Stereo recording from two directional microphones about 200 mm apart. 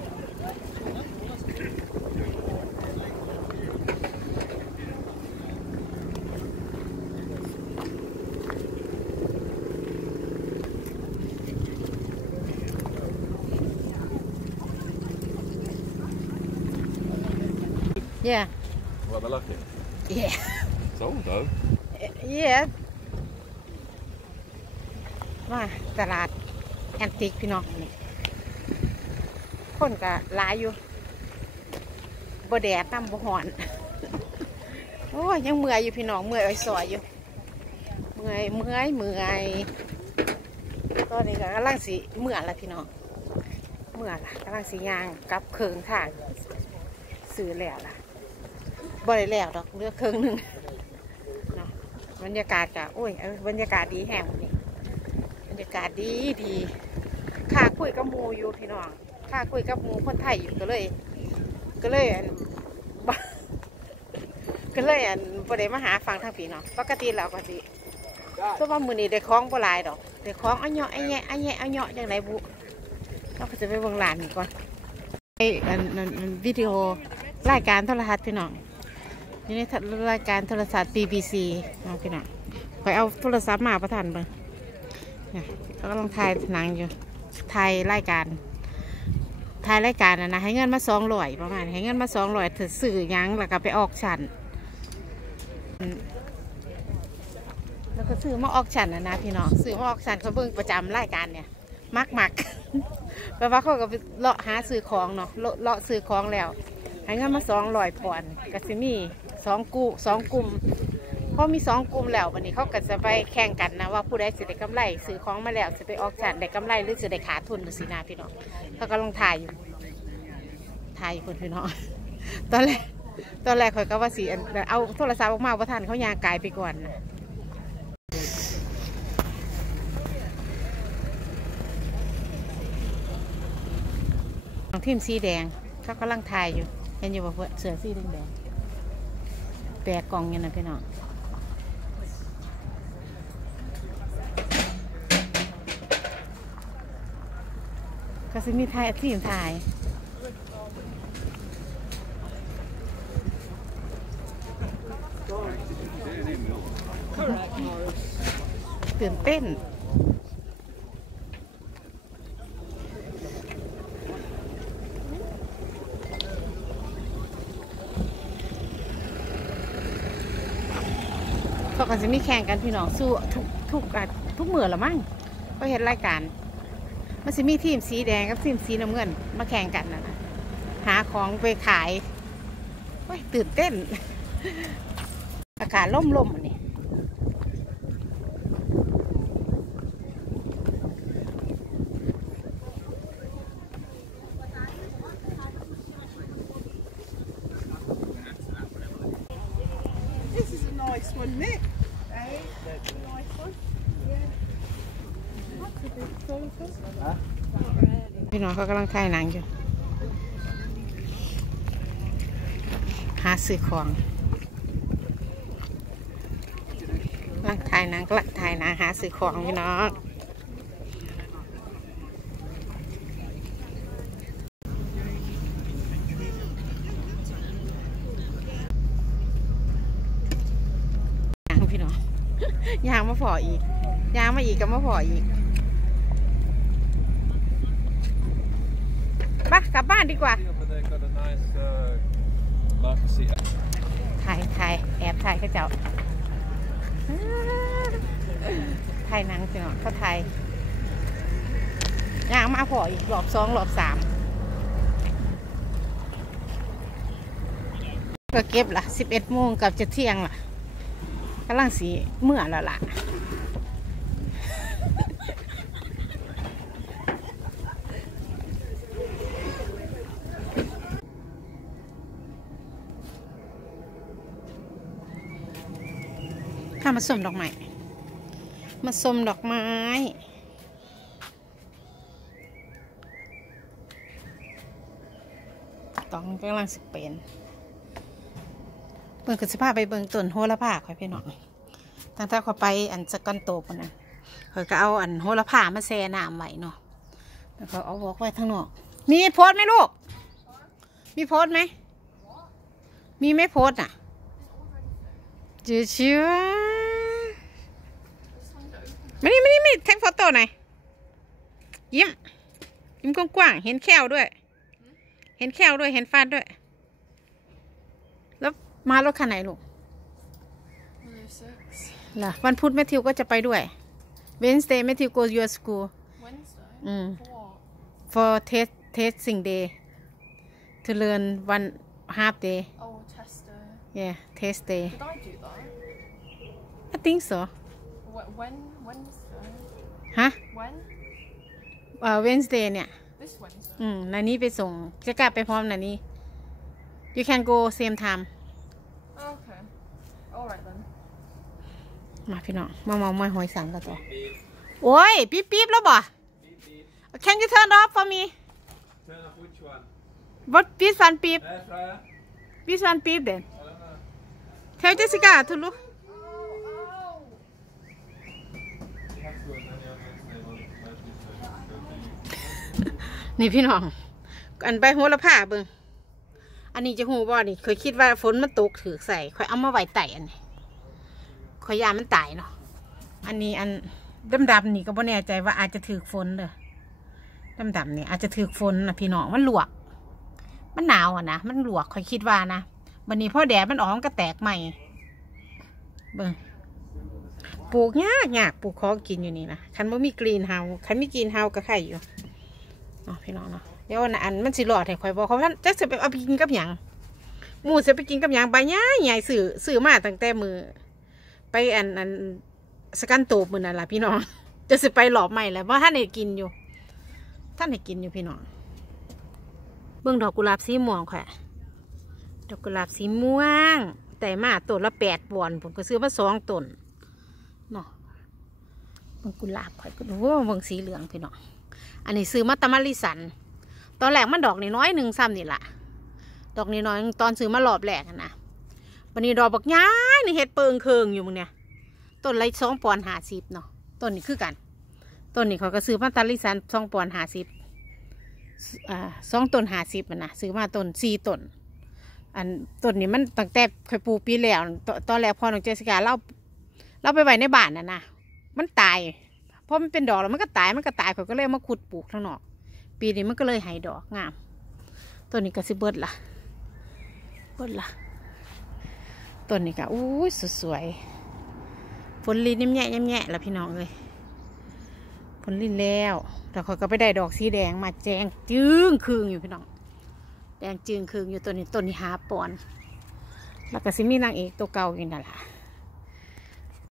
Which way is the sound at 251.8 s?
10° left (ahead or behind).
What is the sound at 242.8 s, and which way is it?
Speech, 30° right (ahead or behind).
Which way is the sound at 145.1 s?
45° left (ahead or behind).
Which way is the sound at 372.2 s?
Centre (ahead or behind).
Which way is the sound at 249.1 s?
10° right (ahead or behind).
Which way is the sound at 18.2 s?
5° right (ahead or behind).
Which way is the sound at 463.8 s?
5° left (ahead or behind).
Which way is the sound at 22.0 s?
5° left (ahead or behind).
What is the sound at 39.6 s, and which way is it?
Pigeon, 50° right (ahead or behind).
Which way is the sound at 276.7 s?
Centre (ahead or behind).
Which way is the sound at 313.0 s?
Centre (ahead or behind).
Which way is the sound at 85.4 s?
5° right (ahead or behind).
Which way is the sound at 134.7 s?
Centre (ahead or behind).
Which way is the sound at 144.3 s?
45° left (ahead or behind).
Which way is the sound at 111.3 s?
5° left (ahead or behind).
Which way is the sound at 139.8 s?
10° right (ahead or behind).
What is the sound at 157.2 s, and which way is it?
Speech, 30° right (ahead or behind).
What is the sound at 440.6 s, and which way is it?
A woman's voice, centre (ahead or behind).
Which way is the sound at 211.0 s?
40° left (ahead or behind).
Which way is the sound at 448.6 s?
5° left (ahead or behind).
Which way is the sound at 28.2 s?
35° left (ahead or behind).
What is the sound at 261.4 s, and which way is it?
Speech, 5° left (ahead or behind).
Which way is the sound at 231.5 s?
Centre (ahead or behind).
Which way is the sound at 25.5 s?
5° left (ahead or behind).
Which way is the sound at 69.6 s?
5° left (ahead or behind).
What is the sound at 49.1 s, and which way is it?
Speech, centre (ahead or behind).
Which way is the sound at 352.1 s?
Centre (ahead or behind).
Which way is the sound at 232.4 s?
Centre (ahead or behind).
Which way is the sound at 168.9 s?
45° right (ahead or behind).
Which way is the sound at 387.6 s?
10° right (ahead or behind).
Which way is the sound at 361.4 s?
15° left (ahead or behind).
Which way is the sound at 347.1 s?
Centre (ahead or behind).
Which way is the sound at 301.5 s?
Centre (ahead or behind).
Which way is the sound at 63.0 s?
10° left (ahead or behind).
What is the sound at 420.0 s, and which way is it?
Speech, 5° right (ahead or behind).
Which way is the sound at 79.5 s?
Centre (ahead or behind).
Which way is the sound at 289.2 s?
Centre (ahead or behind).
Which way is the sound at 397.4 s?
5° right (ahead or behind).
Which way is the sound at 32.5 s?
5° left (ahead or behind).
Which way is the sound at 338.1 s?
10° left (ahead or behind).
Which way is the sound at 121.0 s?
Centre (ahead or behind).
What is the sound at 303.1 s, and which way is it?
A woman's voice, centre (ahead or behind).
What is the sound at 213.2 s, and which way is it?
Speech, 5° right (ahead or behind).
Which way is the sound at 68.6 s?
10° left (ahead or behind).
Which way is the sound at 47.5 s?
10° left (ahead or behind).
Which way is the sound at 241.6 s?
15° right (ahead or behind).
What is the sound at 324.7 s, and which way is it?
A woman's voice, centre (ahead or behind).